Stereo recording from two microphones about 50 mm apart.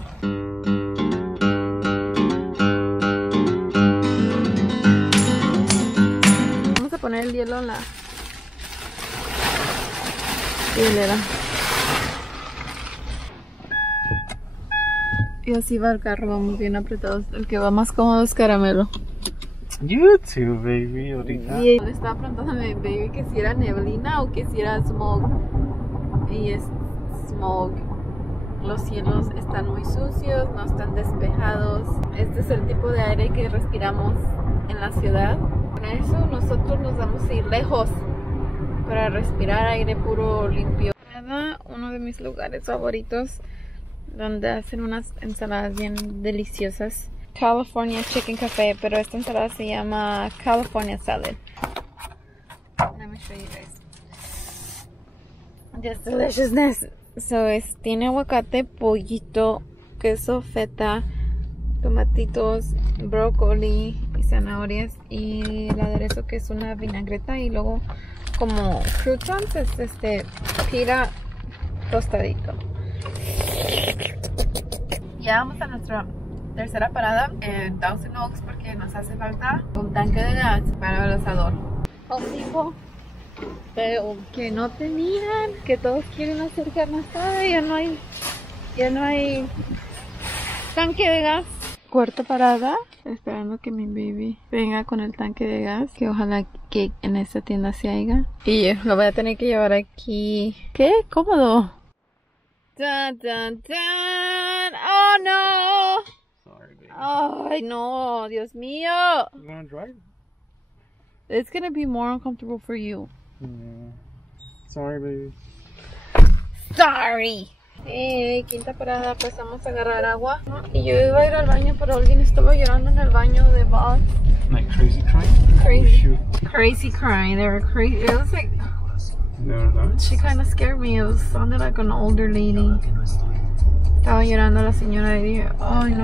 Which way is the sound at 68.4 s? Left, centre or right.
Centre.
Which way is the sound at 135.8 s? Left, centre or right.
Right.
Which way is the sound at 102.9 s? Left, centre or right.
Right.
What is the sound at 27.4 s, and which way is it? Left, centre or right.
Speech, centre.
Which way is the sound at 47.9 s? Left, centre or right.
Centre.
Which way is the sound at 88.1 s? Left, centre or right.
Left.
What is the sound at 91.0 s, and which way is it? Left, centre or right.
Speech, centre.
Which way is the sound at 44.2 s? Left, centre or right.
Right.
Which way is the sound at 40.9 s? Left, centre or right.
Centre.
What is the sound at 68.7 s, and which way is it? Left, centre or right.
Speech, right.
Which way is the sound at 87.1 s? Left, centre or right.
Left.